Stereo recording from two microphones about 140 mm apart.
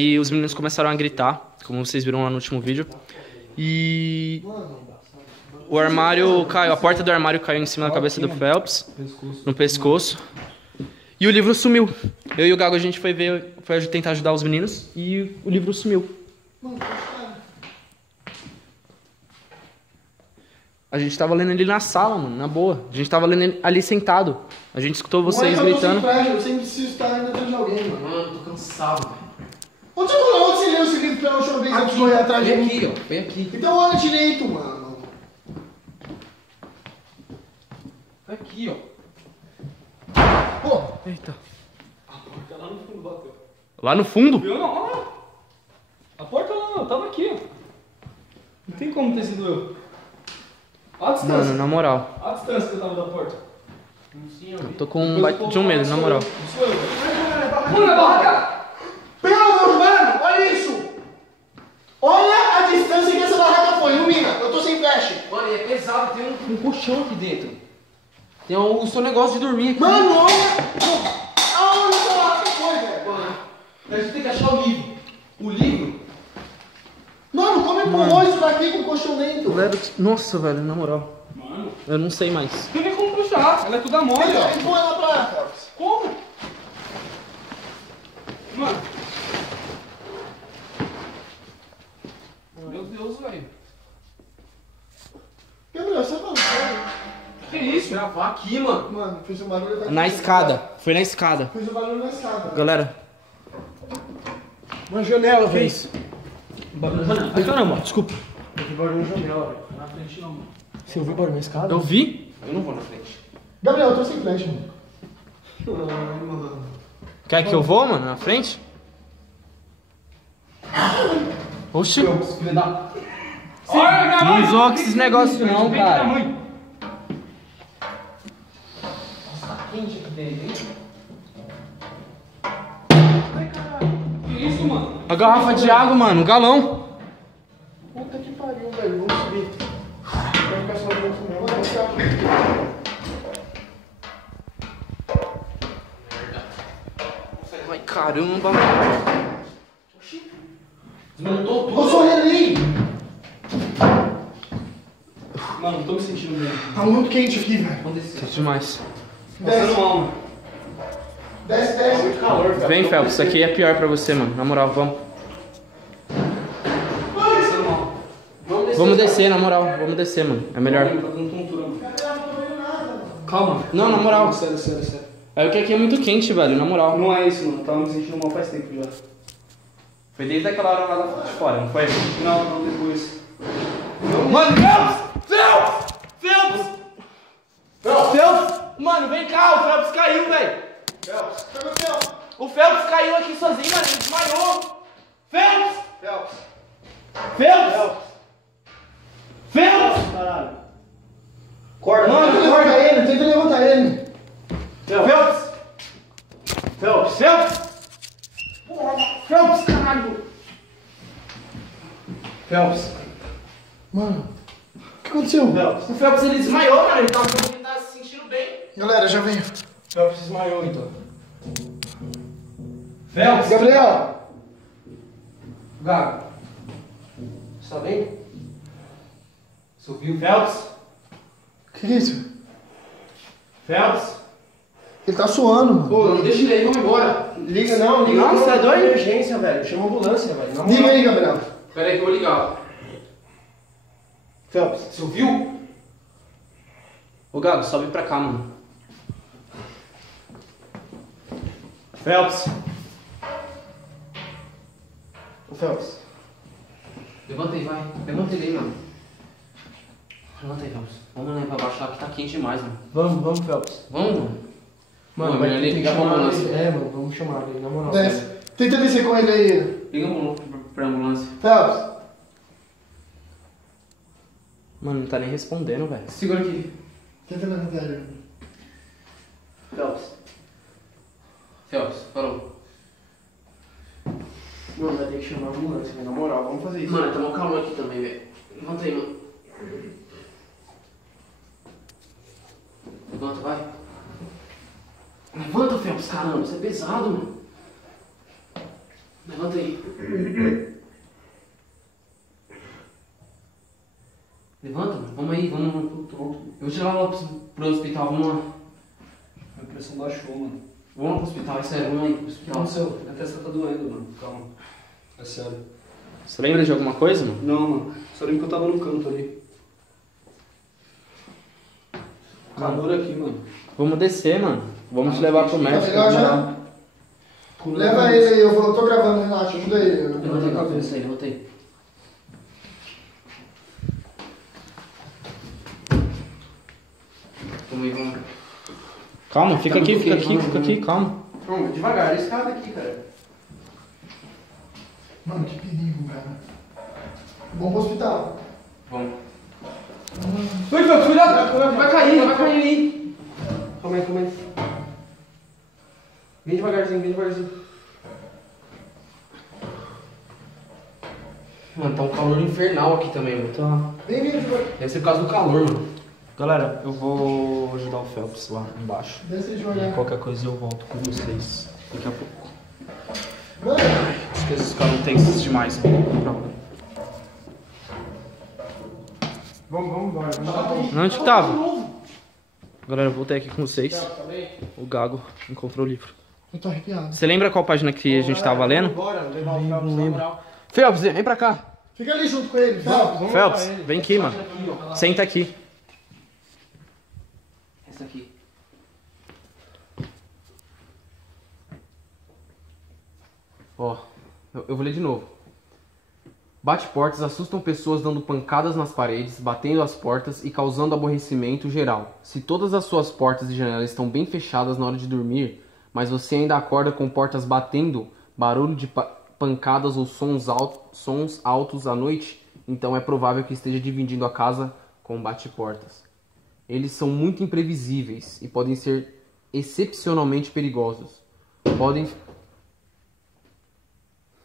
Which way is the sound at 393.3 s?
20° left (ahead or behind).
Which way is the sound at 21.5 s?
5° left (ahead or behind).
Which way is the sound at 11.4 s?
20° left (ahead or behind).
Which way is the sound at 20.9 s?
25° left (ahead or behind).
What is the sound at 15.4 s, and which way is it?
A woman's voice, 35° left (ahead or behind).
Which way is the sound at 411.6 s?
20° right (ahead or behind).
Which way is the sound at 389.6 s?
5° right (ahead or behind).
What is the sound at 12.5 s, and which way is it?
Speech, centre (ahead or behind).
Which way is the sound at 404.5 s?
25° right (ahead or behind).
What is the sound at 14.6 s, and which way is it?
Speech, 25° left (ahead or behind).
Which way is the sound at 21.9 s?
30° left (ahead or behind).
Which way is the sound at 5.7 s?
5° left (ahead or behind).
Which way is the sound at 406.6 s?
20° right (ahead or behind).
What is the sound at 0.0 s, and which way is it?
Speech, centre (ahead or behind).